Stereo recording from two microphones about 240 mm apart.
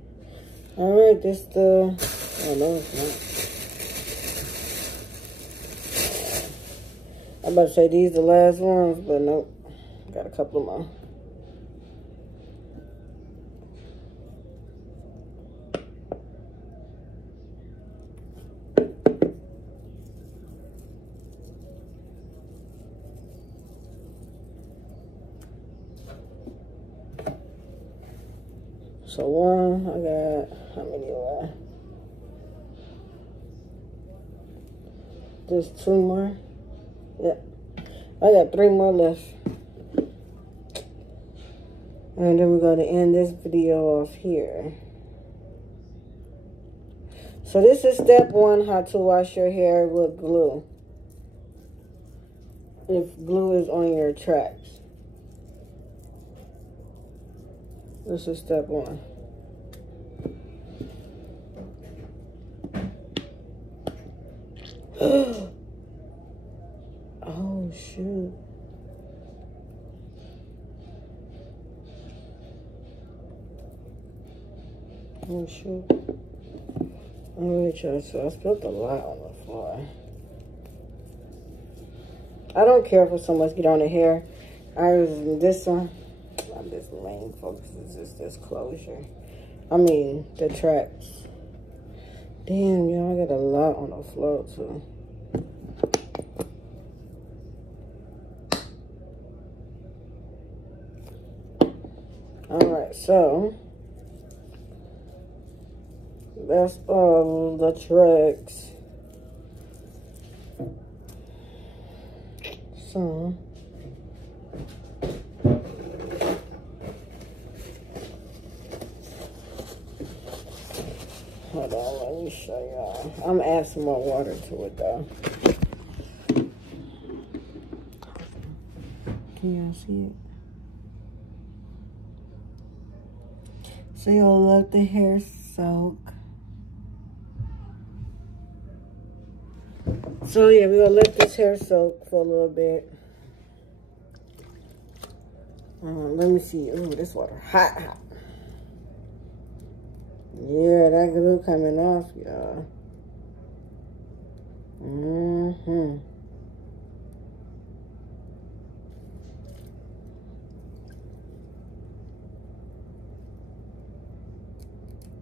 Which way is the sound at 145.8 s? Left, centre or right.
Left.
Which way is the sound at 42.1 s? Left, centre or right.
Centre.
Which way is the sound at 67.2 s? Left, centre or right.
Centre.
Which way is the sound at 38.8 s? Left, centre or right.
Centre.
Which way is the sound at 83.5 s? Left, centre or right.
Centre.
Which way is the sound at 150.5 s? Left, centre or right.
Left.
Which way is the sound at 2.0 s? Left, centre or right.
Right.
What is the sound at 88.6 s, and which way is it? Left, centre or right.
A woman's voice, centre.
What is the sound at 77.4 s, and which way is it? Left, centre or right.
A woman's voice, centre.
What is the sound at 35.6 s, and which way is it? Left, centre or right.
Speech, centre.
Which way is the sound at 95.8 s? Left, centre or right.
Centre.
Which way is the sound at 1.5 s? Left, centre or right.
Centre.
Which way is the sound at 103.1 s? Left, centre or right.
Centre.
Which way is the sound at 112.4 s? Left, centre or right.
Centre.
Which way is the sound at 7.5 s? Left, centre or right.
Centre.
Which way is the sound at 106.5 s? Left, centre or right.
Centre.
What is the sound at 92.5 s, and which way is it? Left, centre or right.
A woman's voice, centre.